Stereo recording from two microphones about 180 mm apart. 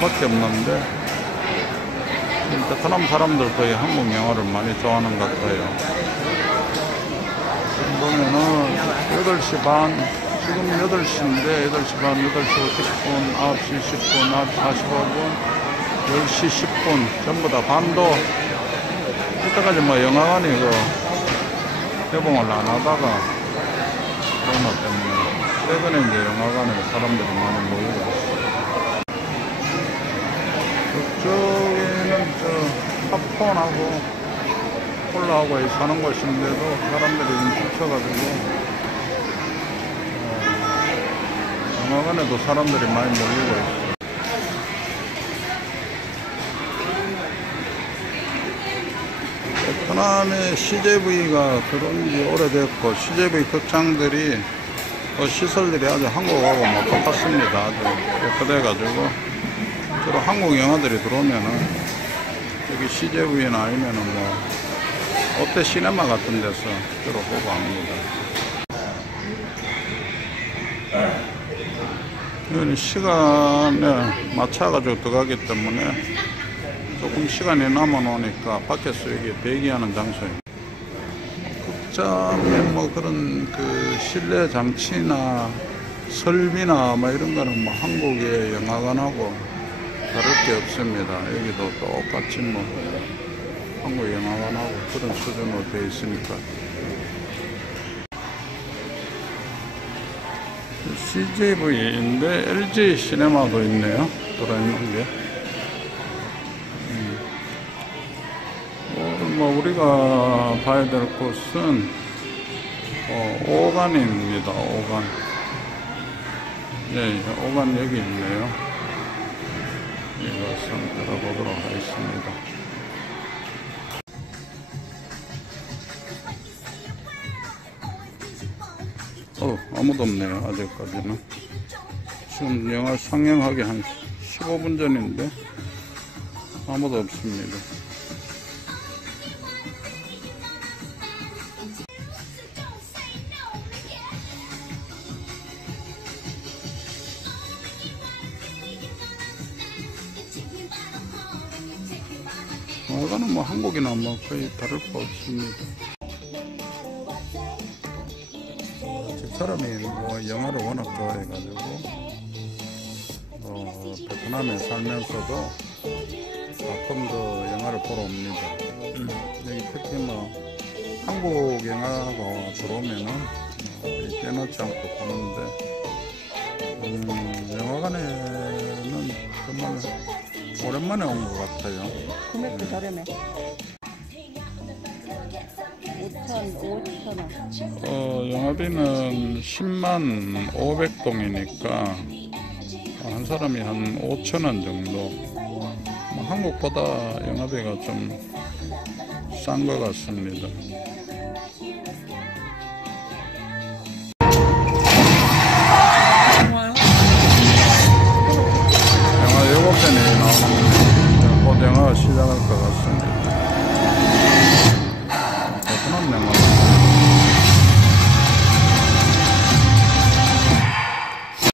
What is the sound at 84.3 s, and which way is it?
Speech, centre (ahead or behind).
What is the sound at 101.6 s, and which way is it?
Speech, centre (ahead or behind).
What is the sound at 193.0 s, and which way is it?
Speech, centre (ahead or behind).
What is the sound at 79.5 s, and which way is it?
Speech, 5° right (ahead or behind).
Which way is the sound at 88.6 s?
Centre (ahead or behind).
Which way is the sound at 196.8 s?
5° right (ahead or behind).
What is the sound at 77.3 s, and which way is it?
Speech, 5° left (ahead or behind).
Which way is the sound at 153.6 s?
Centre (ahead or behind).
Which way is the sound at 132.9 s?
5° left (ahead or behind).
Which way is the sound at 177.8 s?
Centre (ahead or behind).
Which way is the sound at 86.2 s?
Centre (ahead or behind).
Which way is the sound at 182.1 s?
25° right (ahead or behind).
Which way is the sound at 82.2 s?
Centre (ahead or behind).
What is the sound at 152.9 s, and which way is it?
Music, 5° right (ahead or behind).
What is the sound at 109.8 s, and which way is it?
Speech, centre (ahead or behind).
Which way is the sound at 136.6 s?
5° left (ahead or behind).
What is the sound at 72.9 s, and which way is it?
Speech, 5° left (ahead or behind).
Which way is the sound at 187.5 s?
5° right (ahead or behind).